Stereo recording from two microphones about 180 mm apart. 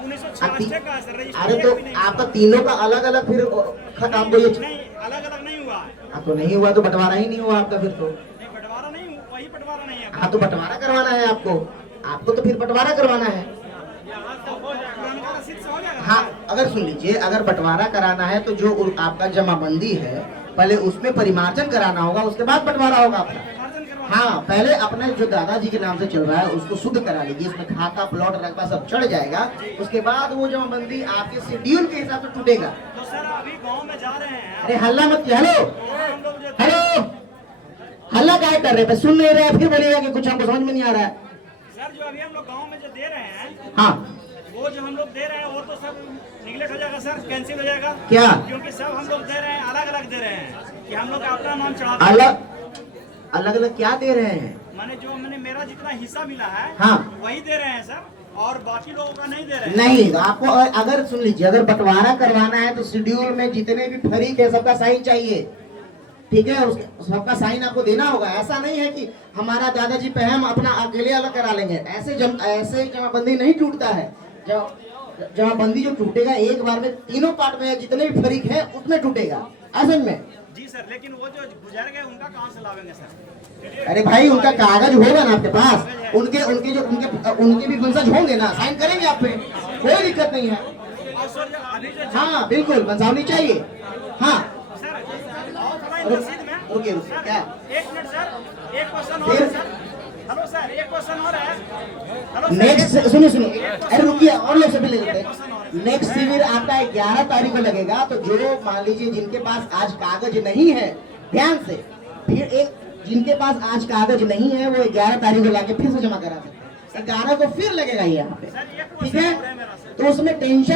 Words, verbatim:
अरे तो आपका तीनों का अलग अलग फिर खत्म को ये नहीं अलग अलग नहीं हुआ हाँ तो नहीं हुआ तो बंटवारा ही नहीं हुआ आपका फिर तो नहीं बंटवारा नहीं वही बंटवारा नहीं है हाँ तो बंटवारा करवाना है आपको आपको तो फिर बंटवारा करवाना है हाँ अगर सुन लीजिए अगर बंटवारा कराना है तो जो आपका जमाबंदी है पहले उसमें परिमार्जन कराना होगा उसके बाद बंटवारा होगा आपका हाँ पहले अपने जो दादाजी के नाम से चल रहा है उसको शुद्ध करा लीजिए उसमें खाता प्लॉट रकबा सब चढ़ जाएगा उसके बाद वो जमाबंदी आपके शेड्यूल के हिसाब से टूटेगा तो सर अभी गांव में जा रहे हैं अरे हल्ला मत हेलो हेलो हल्ला क्या कर रहे हैं सुन नहीं रहे फिर बोलिएगा कि कुछ हमको समझ में नहीं आ रहा है सर जो अभी हम लोग गाँव में जो दे रहे हैं हाँ वो जो हम लोग दे रहे हैं और तो सब निगलेक्ट हो जाएगा सर कैंसिल हो जाएगा क्या क्योंकि सब हम लोग दे रहे हैं अलग अलग दे रहे हैं कि हम लोग अपना नाम चढ़ा अलग अलग अलग क्या दे रहे हैं माने जो मैंने मेरा जितना हिस्सा मिला है हाँ वही दे रहे हैं सर और बाकी लोगों का नहीं दे रहे हैं नहीं आपको अगर सुन लीजिए अगर बंटवारा करवाना है तो शेड्यूल में जितने भी फरीक है सबका साइन चाहिए ठीक है सबका साइन आपको देना होगा ऐसा नहीं है कि हमारा दादाजी पे हम अपना अकेले अलग करा लेंगे ऐसे जम ऐसे जमाबंदी नहीं टूटता है जमाबंदी जो टूटेगा एक बार में तीनों पार्ट में जितने भी फरीक है उसमें टूटेगा असल में जी सर लेकिन वो जो गुजर गए उनका कहाँ से लावेंगे सर अरे भाई उनका कागज होगा ना आपके पास उनके उनके जो उनके उनके भी वंशज होंगे ना साइन करेंगे आप पे कोई दिक्कत नहीं है हाँ बिल्कुल वंशावली चाहिए हाँ रुकिए रुकिए क्या एक मिनट सर एक क्वेश्चन और सर हेलो सर एक क्वेश्चन और है हेलो नेक्स्ट सुनिए सुनिए अरे रुकिए और लोग से भी ले लेते हैं नेक्स्ट शिविर आपका ग्यारह तारीख को लगेगा तो जो मान लीजिए जिनके पास आज कागज नहीं है ध्यान से फिर एक जिनके पास आज कागज नहीं है वो ग्यारह तारीख को लाके फिर से जमा करा सकते हैं ग्यारह को फिर लगेगा यहाँ पे ठीक है तो उसमें टेंशन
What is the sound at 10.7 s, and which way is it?
A man's voice, 70° right (ahead or behind).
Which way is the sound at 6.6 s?
60° right (ahead or behind).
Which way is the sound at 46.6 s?
55° left (ahead or behind).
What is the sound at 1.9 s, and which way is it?
A man's voice, 60° right (ahead or behind).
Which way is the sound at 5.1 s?
55° left (ahead or behind).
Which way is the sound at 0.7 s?
65° left (ahead or behind).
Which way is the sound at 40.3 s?
55° right (ahead or behind).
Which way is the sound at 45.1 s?
55° left (ahead or behind).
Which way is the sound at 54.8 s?
60° left (ahead or behind).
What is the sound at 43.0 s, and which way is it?
Speech, 60° left (ahead or behind).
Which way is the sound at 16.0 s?
60° right (ahead or behind).